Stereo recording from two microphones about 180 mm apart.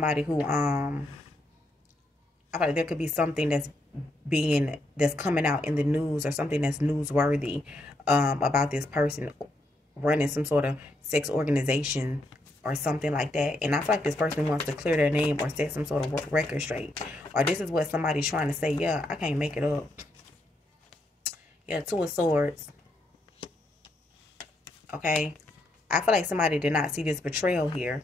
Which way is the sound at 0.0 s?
5° right (ahead or behind).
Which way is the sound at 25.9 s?
5° right (ahead or behind).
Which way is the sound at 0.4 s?
15° right (ahead or behind).